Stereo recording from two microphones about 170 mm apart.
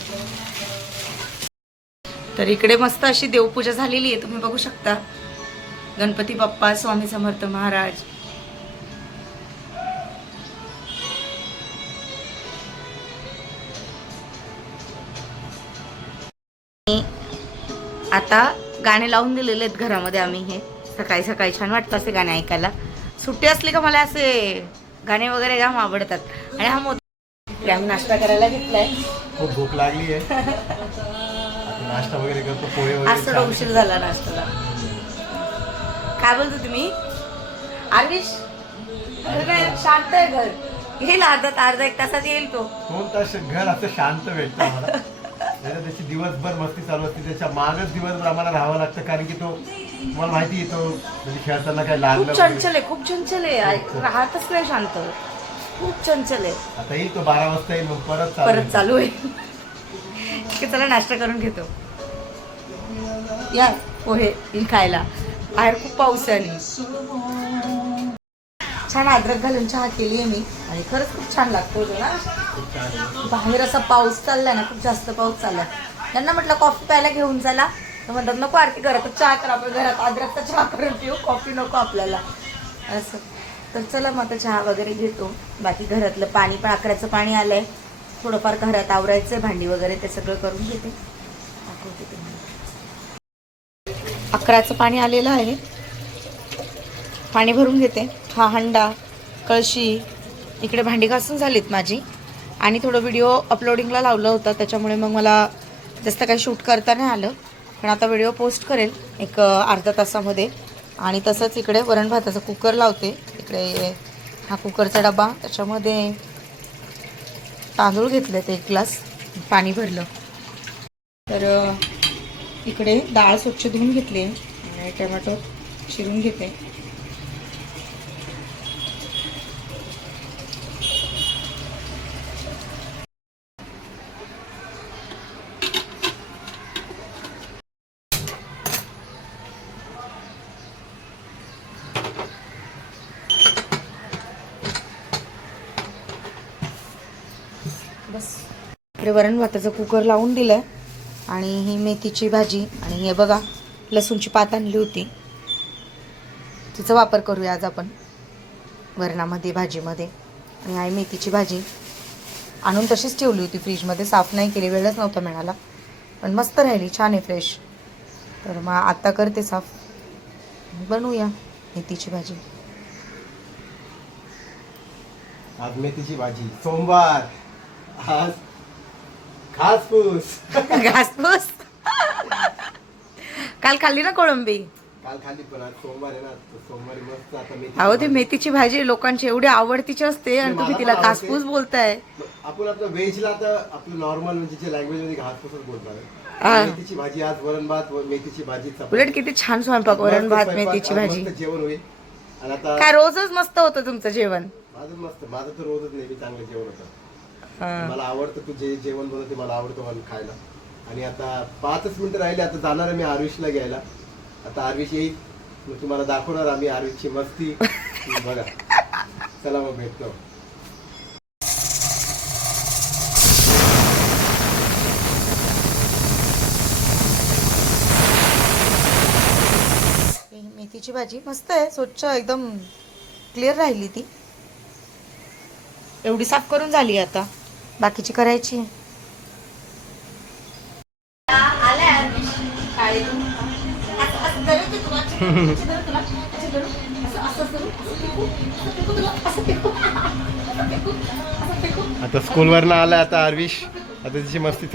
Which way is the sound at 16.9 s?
Centre (ahead or behind).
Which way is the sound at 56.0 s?
15° right (ahead or behind).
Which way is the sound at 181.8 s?
5° left (ahead or behind).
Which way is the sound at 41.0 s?
15° right (ahead or behind).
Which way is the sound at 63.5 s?
25° right (ahead or behind).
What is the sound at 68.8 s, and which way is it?
A woman's voice, 15° right (ahead or behind).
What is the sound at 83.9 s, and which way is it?
A woman's voice, 15° right (ahead or behind).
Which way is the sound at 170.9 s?
5° right (ahead or behind).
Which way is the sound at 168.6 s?
10° right (ahead or behind).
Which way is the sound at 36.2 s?
10° right (ahead or behind).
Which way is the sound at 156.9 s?
Centre (ahead or behind).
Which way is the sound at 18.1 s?
Centre (ahead or behind).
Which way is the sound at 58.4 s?
10° right (ahead or behind).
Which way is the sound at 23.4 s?
5° left (ahead or behind).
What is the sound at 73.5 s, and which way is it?
A woman's voice, 20° right (ahead or behind).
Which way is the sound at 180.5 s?
Centre (ahead or behind).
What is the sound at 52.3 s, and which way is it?
A woman's voice, 10° right (ahead or behind).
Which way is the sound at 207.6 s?
5° left (ahead or behind).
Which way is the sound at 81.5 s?
15° right (ahead or behind).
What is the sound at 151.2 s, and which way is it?
A woman's voice, 5° right (ahead or behind).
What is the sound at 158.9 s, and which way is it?
A woman's voice, centre (ahead or behind).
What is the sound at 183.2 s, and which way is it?
A woman's voice, 5° left (ahead or behind).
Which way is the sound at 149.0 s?
Centre (ahead or behind).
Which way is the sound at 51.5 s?
10° left (ahead or behind).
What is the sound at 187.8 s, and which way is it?
Speech, 5° left (ahead or behind).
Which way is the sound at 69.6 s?
20° right (ahead or behind).